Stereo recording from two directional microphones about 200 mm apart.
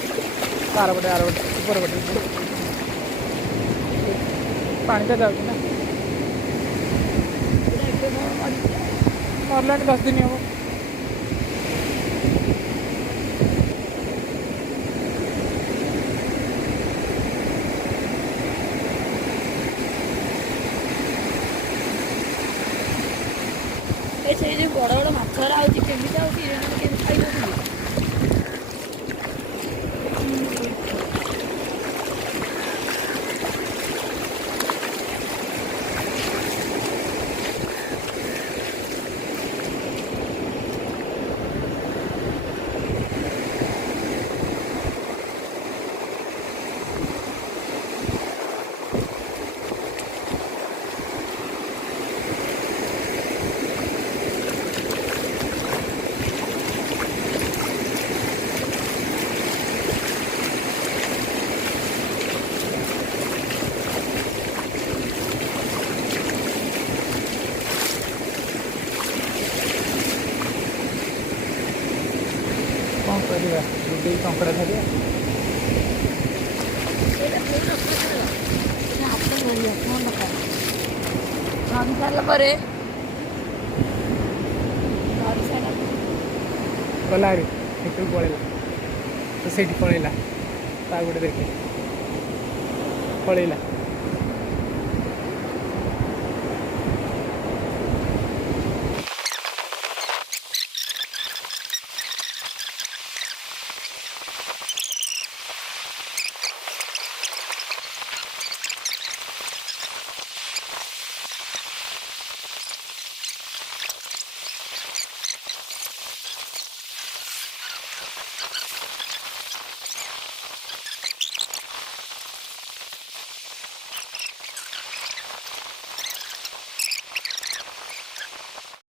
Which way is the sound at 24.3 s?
40° right (ahead or behind).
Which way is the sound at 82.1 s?
20° right (ahead or behind).